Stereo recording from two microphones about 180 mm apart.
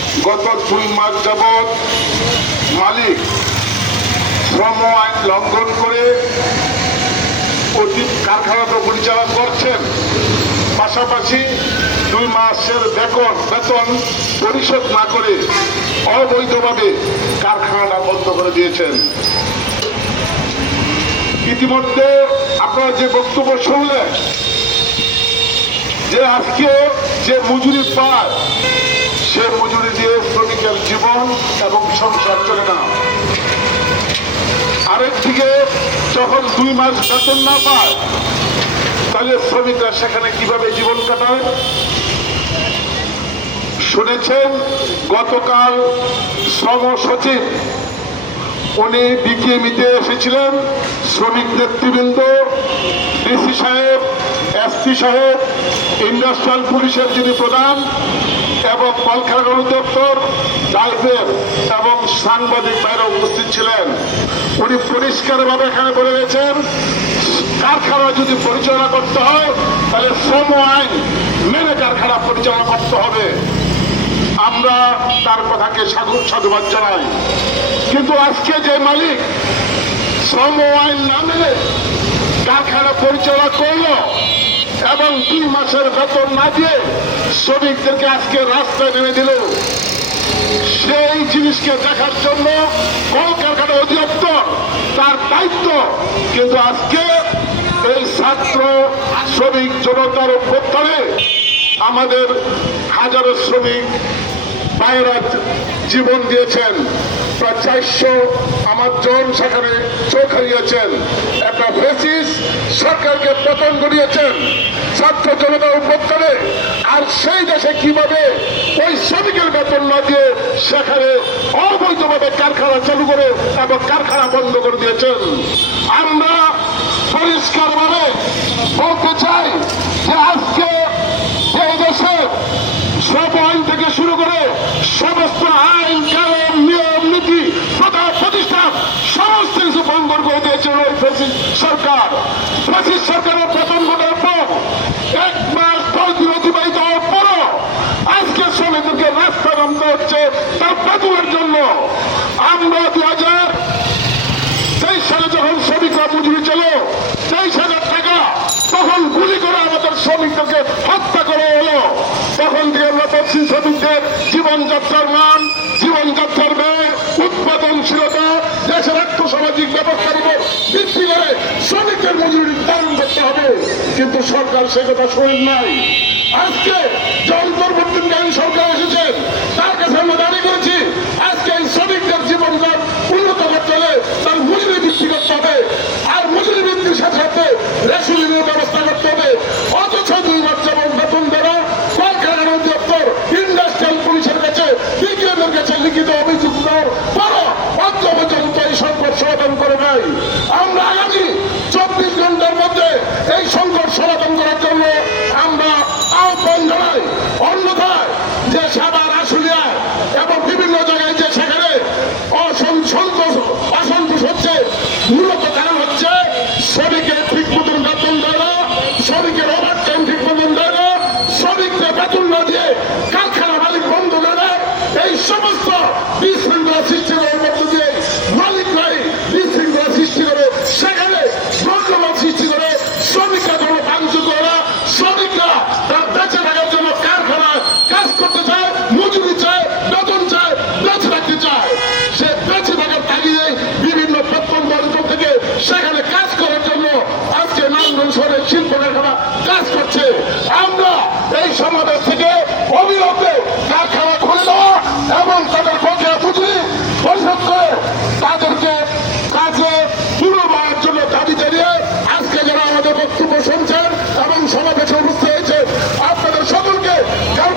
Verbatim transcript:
গত দুই মাস যাবৎ মালিক শ্রম আইন লঙ্ঘন করে অতীত কারখানাটা পরিচালনা করছেন, পাশাপাশি দুই মাসের বেতন বেতন পরিশোধ না করে অবৈধভাবে কারখানাটা বন্ধ করে দিয়েছেন। ইতিমধ্যে আপনারা যে বক্তব্য শুনলেন যে আজকে যে মজুরি পায় সে মজুরি দিয়ে শ্রমিকের জীবন এবং সংসার চলে না। আরেকদিকে যখন দুই মাস বেতন না পায় তাহলে শ্রমিকরা সেখানে কিভাবে জীবন কাটায়? শুনেছেন গতকাল শ্রম সচিব উনি বিকেএমইতে এসেছিলেন, শ্রমিক নেতৃবৃন্দ, ডিসি সাহেব, এসপি সাহেব, ইন্ডাস্ট্রিয়াল পুলিশের যিনি প্রধান এবং কলকারখানা অধিদপ্তর, ডাইভের এবং সাংবাদিক ভাইরা উপস্থিত ছিলেন। উনি পরিষ্কারভাবে এখানে বলে গেছেন কারখানা যদি পরিচালনা করতে হয় তাহলে শ্রম আইন মেনে কারখানা পরিচালনা করতে হবে। আমরা তার কথাকে সাধুবাদ জানাই। কিন্তু আজকে যে মালিক শ্রম আইন না মেনে কারখানা পরিচালনা করল এবং দুই মাসের বেতন না দিয়ে শ্রমিকদেরকে আজকে রাস্তায় নেমে দিল, সেই জিনিসকে দেখার জন্য কলকারখানা অধিদপ্তর তার দায়িত্ব। কিন্তু আজকে এই ছাত্র শ্রমিক জনতার অভ্যুত্থানে আমাদের হাজারো শ্রমিক ভাইয়েরা জীবন দিয়েছেন, প্রায় চারশো আমার জন সেখানে চোখ হারিয়েছেন। একটা ফেসিস সরকারকে পতন ঘটিয়েছেন ছাত্র জনতার অভ্যুত্থানে। আর সেই দেশে কিভাবে ওই শ্রমিকের বেতন না দিয়ে সেখানে অবৈধভাবে কারখানা চালু করে এবং কারখানা বন্ধ করে দিয়েছেন। আমরা পরিষ্কারভাবে বলতে চাই যে আজকে এই দেশে সব আইন থেকে শুরু করে সমস্ত আইন কানুন নিয়ম নীতি প্রথা প্রতিষ্ঠান সমস্ত কিছু বন্ধ করে দিয়েছিল ওই ফ্যাসিস্ট সরকার। ফ্যাসিস্ট সরকারের পতন ঘটার পর এক মাস দশ দিন অতিবাহিত হওয়ার পরও আজকে শ্রমিকদেরকে রাস্তা নামতে হচ্ছে তার বেতনের জন্য। আমরা দুই হাজার তেইশ সালে যখন শ্রমিকরা মজুরি ছিল তেইশ হাজার টাকা, তখন গুলি করে আমাদের শ্রমিকদেরকে হত্যা করা হলো। তখন থেকে আমরা পশ্চিম শ্রমিকদের জীবনযাত্রার মান, জীবনযাত্রার ব্যয়, উৎপাদনশীলতা, দেশের আর্থসামাজিক ব্যবস্থার উপর ভিত্তি করে শ্রমিকদের মজুরি নির্ধারণ করতে হবে। কিন্তু সরকার সে কথা শোনেন নাই। আজকে যে অন্তর্বর্তীকালীন সরকার এসেছেন তার কাছে আমরা দাবি করেছি আজকে এই শ্রমিকদের জীবনযাত্রা উন্নত করতে হলে তার মজুরি বৃদ্ধি করতে হবে। আর মজুরি বৃদ্ধির সাথে সাথে রেশনের ব্যবস্থা করতে হবে। অথচ দুই মাস যেমন বেতন দেওয়া কলকারখানা অধিদপ্তর, ইন্ডাস্ট্রিয়াল পুলিশের কাছে, বিকেএমের কাছে লিখিত অভিযোগ দেওয়ার পরও অদ্য পর্যন্ত এই সংকট সমাধান করে নাই। আমরা আগামী চব্বিশ ঘন্টার মধ্যে এই সংকট সমাধান করার জন্য আমরা আহ্বান জানাই। অন্যথায় যে সাভার, আশুলিয়ায় এবং বিভিন্ন জায়গায় যে সেখানে অসন্তোষ অসন্তোষ হচ্ছে, মূলত কারণ হচ্ছে শ্রমিকের ঠিক মতন বেতন দেয় না, শ্রমিকের ওভার টাইম ঠিক মতন দেয় না, শ্রমিককে বেতন না দিয়ে কারখানা মালিক বন্ধ করে। এই সমস্ত বিশৃঙ্খলা সৃষ্টি করার মধ্য দিয়ে মালিকরাই বিশৃঙ্খলা সৃষ্টি করে, সেখানে ধন্যবাদ সৃষ্টি করে, শ্রমিকরা কোনো ভাঙচুর করে না। শ্রমিকরা তার বেঁচে থাকার জন্য কারখানায় কাজ করতে চায়, মজুরি চায়, বেতন চায়, বেঁচে থাকতে চায়। সে বেঁচে থাকার তাগিদে বিভিন্ন প্রত্যন্ত থেকে সেখানে কাজ করার জন্য আজকে নারায়ণগঞ্জ শহরের শিল্প কারখানা কাজ করছে। আমরা এই সমাবেশ থেকে অবিলম্বে কারখানা খুলে দেওয়া এবং তাদের বকেয়া মজুরি পরিশোধ করে তাদেরকে কাজে পুনর্বারের জন্য দাবি জানিয়ে আজকে যারা আমাদের বক্তব্য শুনছেন এবং সমাবেশে উপস্থিত হয়েছে আপনাদের সকলকে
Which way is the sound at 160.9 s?
45° left (ahead or behind).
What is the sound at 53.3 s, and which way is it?
A man's voice, 45° left (ahead or behind).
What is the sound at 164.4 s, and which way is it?
A man's voice, 45° left (ahead or behind).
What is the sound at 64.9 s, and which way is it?
A man's voice, 45° left (ahead or behind).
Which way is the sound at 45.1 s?
45° left (ahead or behind).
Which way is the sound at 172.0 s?
60° left (ahead or behind).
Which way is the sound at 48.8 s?
45° left (ahead or behind).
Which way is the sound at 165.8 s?
45° left (ahead or behind).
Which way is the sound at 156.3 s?
45° left (ahead or behind).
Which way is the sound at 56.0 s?
45° left (ahead or behind).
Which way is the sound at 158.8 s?
40° left (ahead or behind).